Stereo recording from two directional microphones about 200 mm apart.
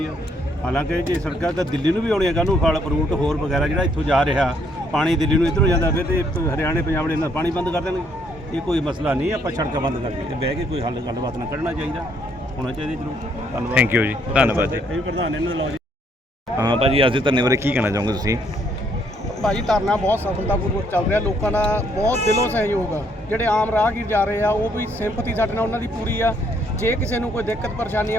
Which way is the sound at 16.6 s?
25° right (ahead or behind).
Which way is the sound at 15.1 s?
85° right.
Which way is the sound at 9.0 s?
20° right (ahead or behind).